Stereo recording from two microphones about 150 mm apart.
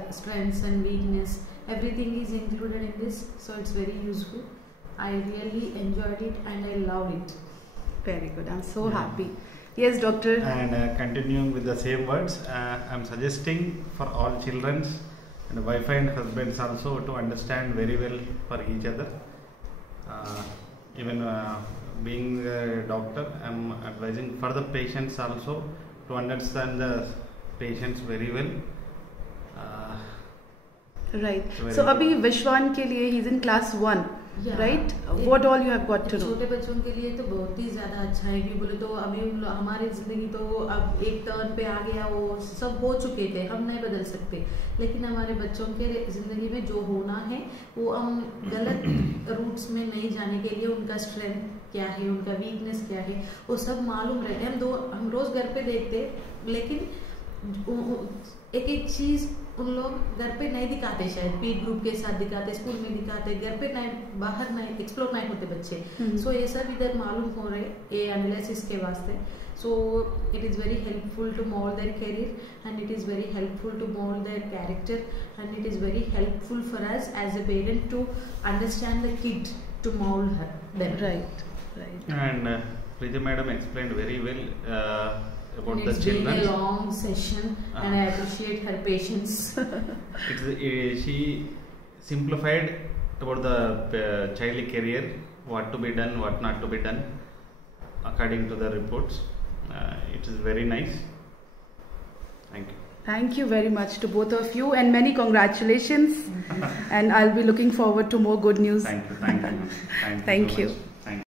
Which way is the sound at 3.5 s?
20° left (ahead or behind).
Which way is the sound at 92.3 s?
5° right (ahead or behind).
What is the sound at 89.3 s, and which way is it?
A woman's voice, 15° left (ahead or behind).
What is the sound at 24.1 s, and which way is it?
A man's voice, 5° right (ahead or behind).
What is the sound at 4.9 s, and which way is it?
A woman's voice, 20° left (ahead or behind).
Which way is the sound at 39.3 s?
20° left (ahead or behind).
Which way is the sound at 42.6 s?
20° left (ahead or behind).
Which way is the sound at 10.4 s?
5° right (ahead or behind).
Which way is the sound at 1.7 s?
20° left (ahead or behind).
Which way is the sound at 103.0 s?
20° left (ahead or behind).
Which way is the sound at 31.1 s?
15° left (ahead or behind).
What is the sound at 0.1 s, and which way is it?
A woman's voice, 20° left (ahead or behind).